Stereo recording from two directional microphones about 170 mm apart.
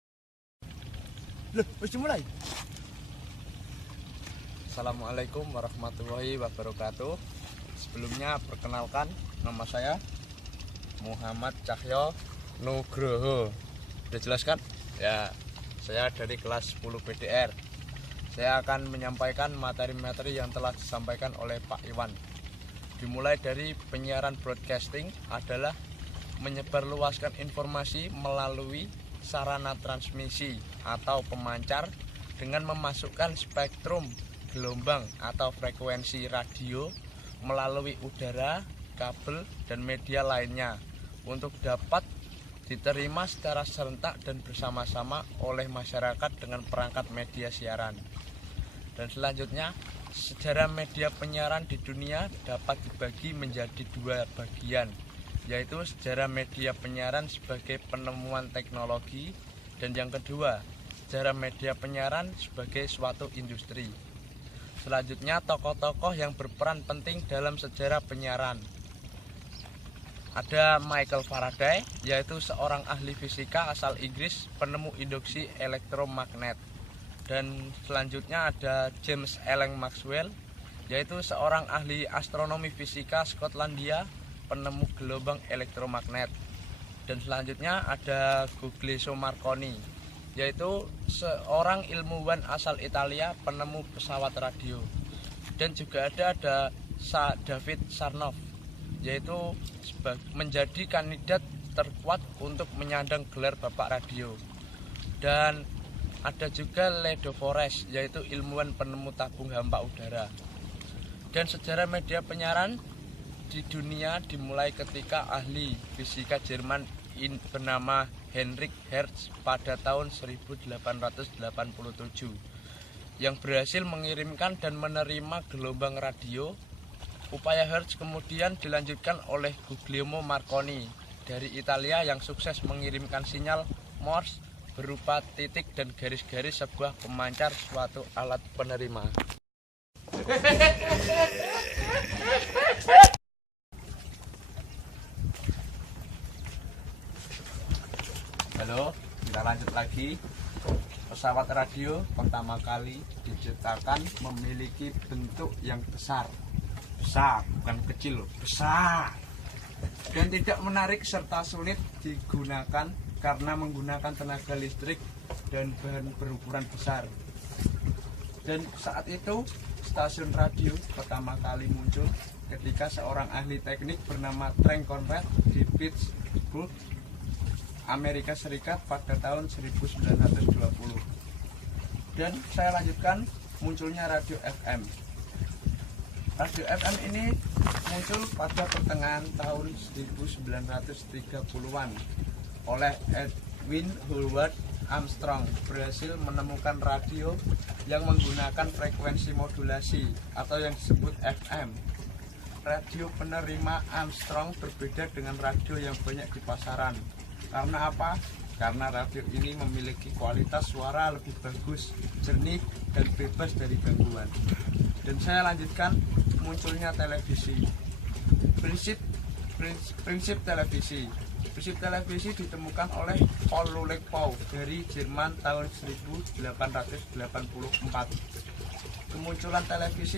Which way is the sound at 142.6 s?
5° right (ahead or behind).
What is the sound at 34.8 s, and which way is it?
A man's voice, 10° left (ahead or behind).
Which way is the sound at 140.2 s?
Centre (ahead or behind).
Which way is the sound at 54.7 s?
10° left (ahead or behind).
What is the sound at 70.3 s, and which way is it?
Speech, 10° left (ahead or behind).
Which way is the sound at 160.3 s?
20° left (ahead or behind).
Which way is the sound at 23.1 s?
10° left (ahead or behind).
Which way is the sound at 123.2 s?
5° left (ahead or behind).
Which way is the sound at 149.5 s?
25° left (ahead or behind).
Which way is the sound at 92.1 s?
10° left (ahead or behind).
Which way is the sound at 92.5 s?
10° left (ahead or behind).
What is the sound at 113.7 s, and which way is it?
A man's voice, 5° left (ahead or behind).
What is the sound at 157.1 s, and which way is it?
Speech, 15° left (ahead or behind).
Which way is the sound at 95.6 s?
10° left (ahead or behind).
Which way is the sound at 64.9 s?
5° left (ahead or behind).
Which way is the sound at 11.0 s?
5° left (ahead or behind).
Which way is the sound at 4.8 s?
10° left (ahead or behind).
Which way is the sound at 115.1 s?
5° left (ahead or behind).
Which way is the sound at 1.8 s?
15° left (ahead or behind).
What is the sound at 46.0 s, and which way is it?
A man's voice, 10° left (ahead or behind).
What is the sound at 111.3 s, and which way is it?
A man's voice, 5° left (ahead or behind).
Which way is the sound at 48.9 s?
10° left (ahead or behind).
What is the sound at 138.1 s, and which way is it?
Speech, 10° left (ahead or behind).